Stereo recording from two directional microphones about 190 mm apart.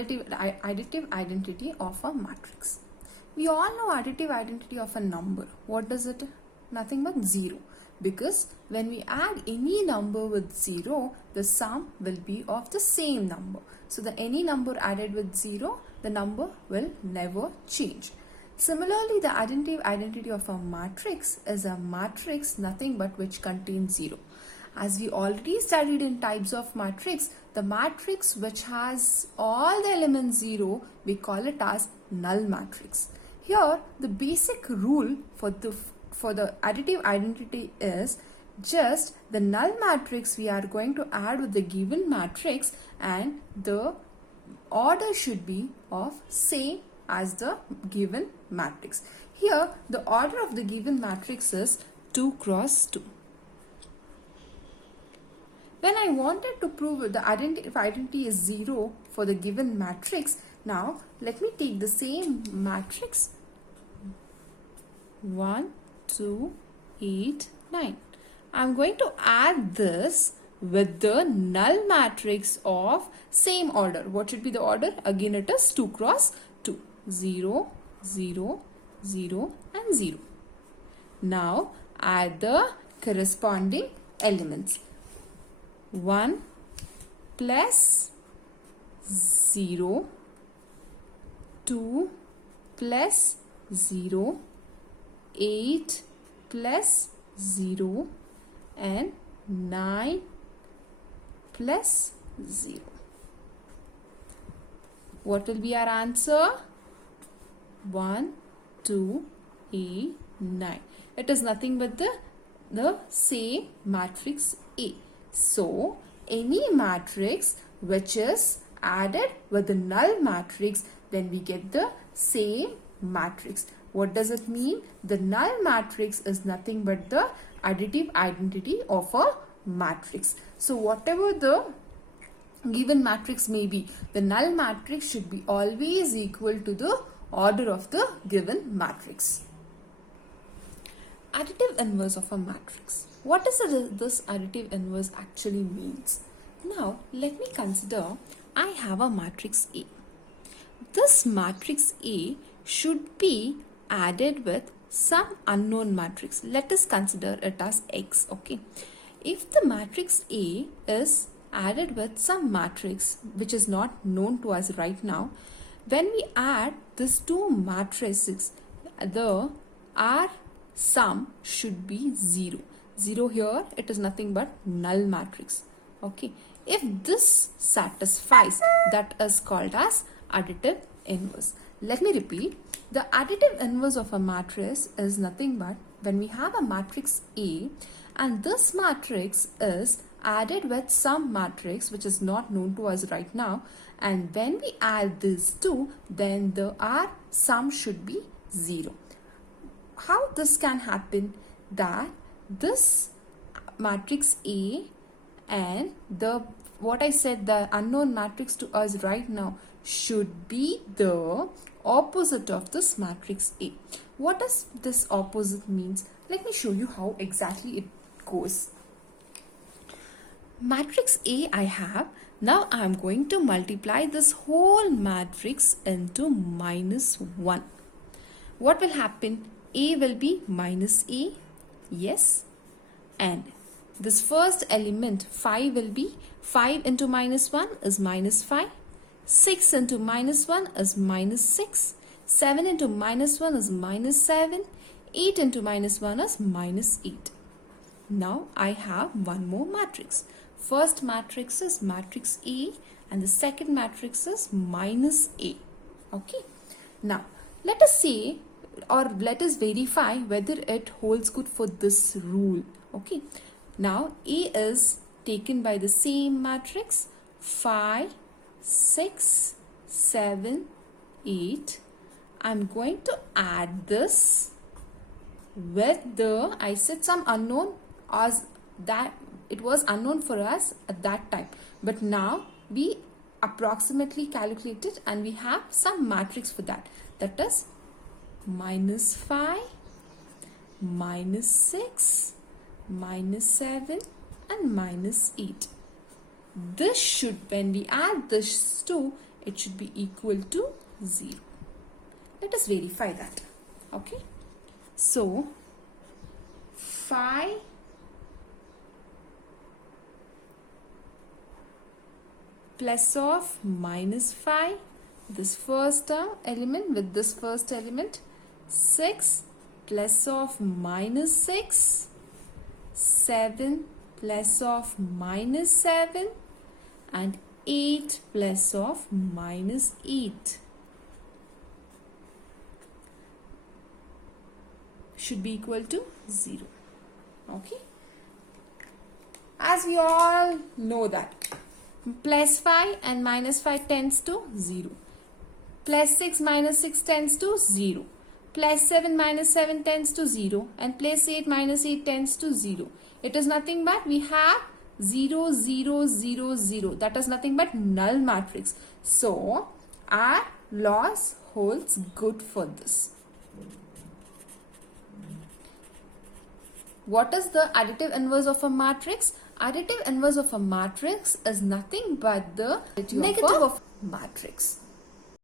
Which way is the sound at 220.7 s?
45° left (ahead or behind).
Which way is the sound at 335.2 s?
35° left (ahead or behind).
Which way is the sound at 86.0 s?
30° left (ahead or behind).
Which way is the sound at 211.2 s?
25° left (ahead or behind).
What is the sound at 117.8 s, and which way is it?
A woman's voice, 20° left (ahead or behind).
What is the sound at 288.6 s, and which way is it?
A woman's voice, 25° left (ahead or behind).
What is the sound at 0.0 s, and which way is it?
A woman's voice, 20° left (ahead or behind).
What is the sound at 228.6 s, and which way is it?
A woman's voice, 35° left (ahead or behind).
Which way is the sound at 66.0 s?
35° left (ahead or behind).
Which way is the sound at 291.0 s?
25° left (ahead or behind).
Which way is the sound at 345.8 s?
25° left (ahead or behind).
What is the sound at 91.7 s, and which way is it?
A woman's voice, 25° left (ahead or behind).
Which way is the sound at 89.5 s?
25° left (ahead or behind).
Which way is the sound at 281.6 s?
25° left (ahead or behind).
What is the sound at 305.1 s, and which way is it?
A woman's voice, 35° left (ahead or behind).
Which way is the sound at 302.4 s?
25° left (ahead or behind).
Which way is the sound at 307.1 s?
40° left (ahead or behind).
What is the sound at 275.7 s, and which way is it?
A woman's voice, 30° left (ahead or behind).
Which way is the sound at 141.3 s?
25° left (ahead or behind).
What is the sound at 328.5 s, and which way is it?
A woman's voice, 30° left (ahead or behind).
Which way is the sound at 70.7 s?
30° left (ahead or behind).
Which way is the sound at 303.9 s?
30° left (ahead or behind).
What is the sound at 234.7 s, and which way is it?
A woman's voice, 25° left (ahead or behind).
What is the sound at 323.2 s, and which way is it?
A woman's voice, 25° left (ahead or behind).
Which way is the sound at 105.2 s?
25° left (ahead or behind).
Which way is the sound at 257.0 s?
20° left (ahead or behind).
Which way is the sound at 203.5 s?
20° left (ahead or behind).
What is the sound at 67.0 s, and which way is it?
A woman's voice, 30° left (ahead or behind).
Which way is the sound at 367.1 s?
25° left (ahead or behind).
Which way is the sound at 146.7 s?
25° left (ahead or behind).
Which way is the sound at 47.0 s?
15° left (ahead or behind).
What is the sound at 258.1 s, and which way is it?
A woman's voice, 25° left (ahead or behind).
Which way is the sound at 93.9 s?
25° left (ahead or behind).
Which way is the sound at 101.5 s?
20° left (ahead or behind).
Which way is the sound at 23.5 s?
20° left (ahead or behind).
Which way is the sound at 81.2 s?
25° left (ahead or behind).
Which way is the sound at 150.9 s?
30° left (ahead or behind).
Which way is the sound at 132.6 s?
20° left (ahead or behind).